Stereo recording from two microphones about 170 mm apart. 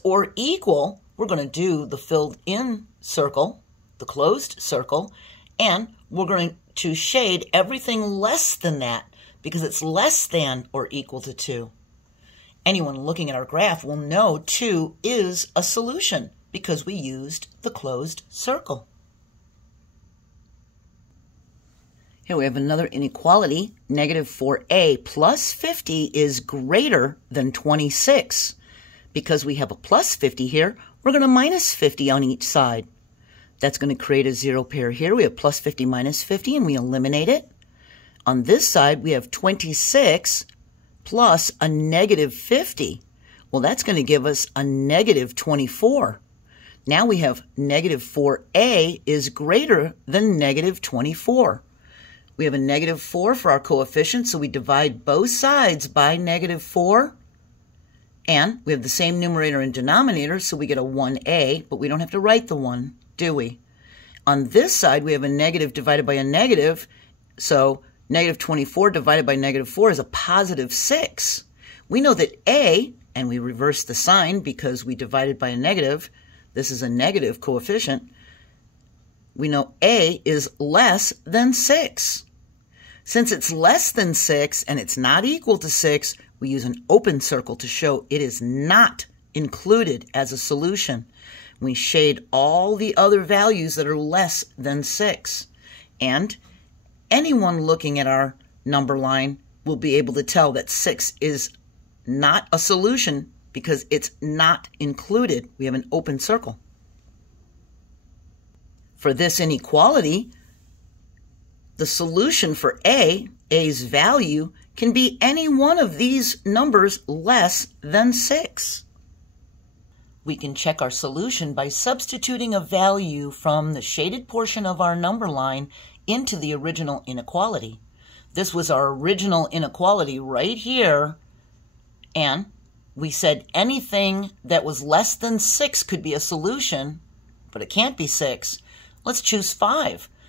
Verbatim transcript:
or equal, we're going to do the filled in circle, the closed circle, and we're going to shade everything less than that because it's less than or equal to two. Anyone looking at our graph will know two is a solution because we used the closed circle. Here we have another inequality. Negative four a plus fifty is greater than twenty-six. Because we have a plus fifty here, we're going to minus fifty on each side. That's going to create a zero pair here. We have plus fifty minus fifty, and we eliminate it. On this side, we have twenty-six plus a negative fifty. Well, that's going to give us a negative twenty-four. Now we have negative four a is greater than negative twenty-four. We have a negative four for our coefficient, so we divide both sides by negative four. And we have the same numerator and denominator, so we get a one a, but we don't have to write the one, do we? On this side, we have a negative divided by a negative, so negative twenty-four divided by negative four is a positive six. We know that a, and we reverse the sign because we divided by a negative, this is a negative coefficient, we know a is less than six. Since it's less than six and it's not equal to six, we use an open circle to show it is not included as a solution. We shade all the other values that are less than six. And anyone looking at our number line will be able to tell that six is not a solution because it's not included. We have an open circle. For this inequality, the solution for a, a's value, can be any one of these numbers less than six. We can check our solution by substituting a value from the shaded portion of our number line into the original inequality. This was our original inequality right here, and we said anything that was less than six could be a solution, but it can't be six. Let's choose five.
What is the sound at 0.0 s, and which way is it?
Speech, 40° left (ahead or behind).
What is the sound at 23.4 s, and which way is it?
Speech, 55° left (ahead or behind).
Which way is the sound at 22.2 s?
60° left (ahead or behind).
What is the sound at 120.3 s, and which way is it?
Speech, 35° left (ahead or behind).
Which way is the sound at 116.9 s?
60° left (ahead or behind).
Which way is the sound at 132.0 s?
35° left (ahead or behind).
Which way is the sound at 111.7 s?
70° left (ahead or behind).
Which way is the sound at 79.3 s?
65° left (ahead or behind).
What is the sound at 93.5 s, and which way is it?
Speech, 70° left (ahead or behind).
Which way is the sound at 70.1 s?
60° left (ahead or behind).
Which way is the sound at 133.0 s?
35° left (ahead or behind).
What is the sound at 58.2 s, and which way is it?
Speech, 65° left (ahead or behind).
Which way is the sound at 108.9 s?
65° left (ahead or behind).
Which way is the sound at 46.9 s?
55° left (ahead or behind).